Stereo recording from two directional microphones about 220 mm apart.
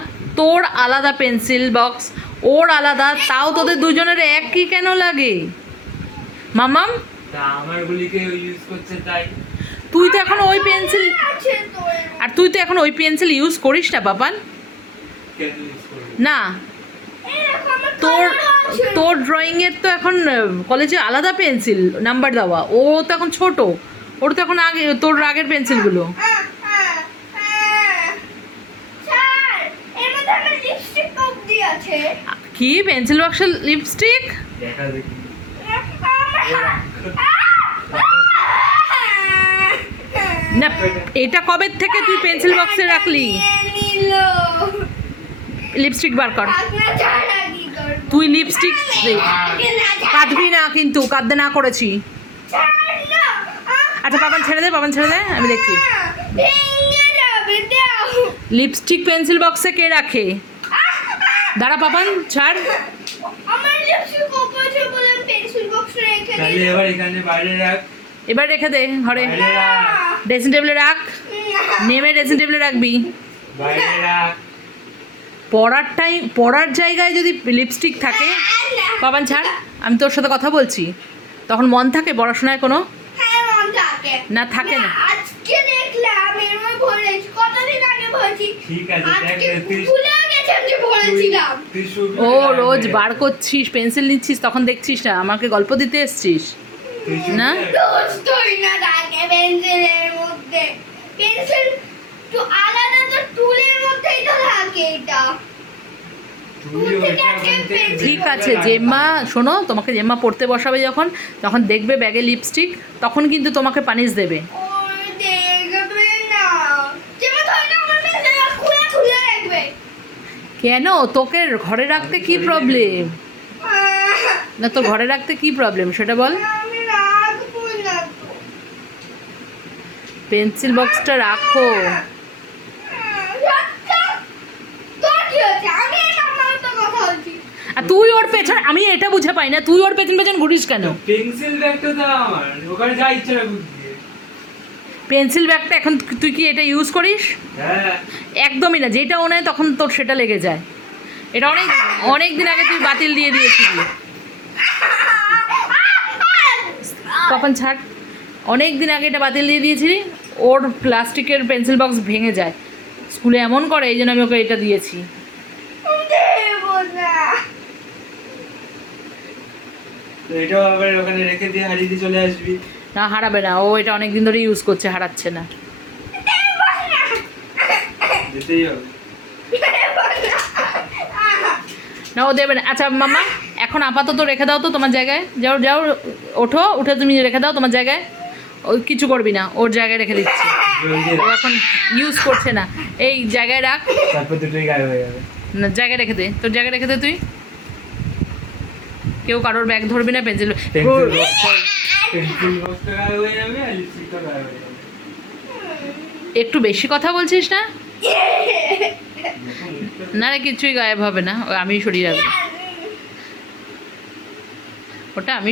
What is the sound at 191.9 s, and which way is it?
Speech, 5° right (ahead or behind).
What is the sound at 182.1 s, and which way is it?
A woman's voice, 5° right (ahead or behind).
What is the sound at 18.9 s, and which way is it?
A woman's voice, 5° right (ahead or behind).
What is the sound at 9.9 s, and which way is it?
Speech, 10° right (ahead or behind).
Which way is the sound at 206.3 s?
5° right (ahead or behind).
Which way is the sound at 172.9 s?
10° right (ahead or behind).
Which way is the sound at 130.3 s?
10° right (ahead or behind).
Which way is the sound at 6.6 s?
5° right (ahead or behind).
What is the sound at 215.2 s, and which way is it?
Speech, 5° left (ahead or behind).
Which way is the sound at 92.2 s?
20° right (ahead or behind).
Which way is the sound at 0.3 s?
5° right (ahead or behind).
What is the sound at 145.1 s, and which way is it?
A man's voice, 15° right (ahead or behind).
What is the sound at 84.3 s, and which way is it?
Speech, 5° right (ahead or behind).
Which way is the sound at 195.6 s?
5° left (ahead or behind).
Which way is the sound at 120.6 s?
15° right (ahead or behind).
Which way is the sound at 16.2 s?
Centre (ahead or behind).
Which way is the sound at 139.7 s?
25° right (ahead or behind).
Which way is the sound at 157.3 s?
15° right (ahead or behind).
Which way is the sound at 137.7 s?
10° right (ahead or behind).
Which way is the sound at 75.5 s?
15° right (ahead or behind).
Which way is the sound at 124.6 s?
15° right (ahead or behind).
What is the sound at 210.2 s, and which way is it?
Speech, centre (ahead or behind).